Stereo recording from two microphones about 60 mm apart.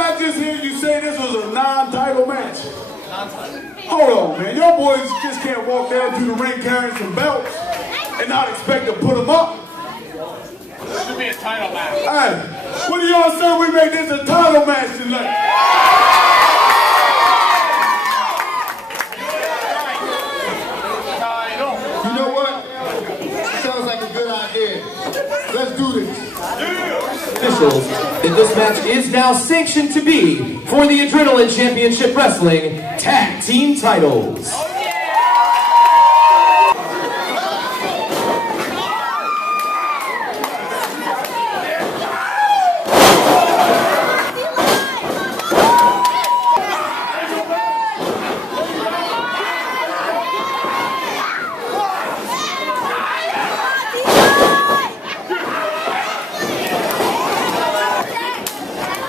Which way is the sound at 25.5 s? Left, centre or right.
Left.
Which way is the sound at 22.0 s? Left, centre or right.
Left.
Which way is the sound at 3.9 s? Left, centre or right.
Left.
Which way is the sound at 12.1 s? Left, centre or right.
Left.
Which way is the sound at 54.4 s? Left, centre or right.
Right.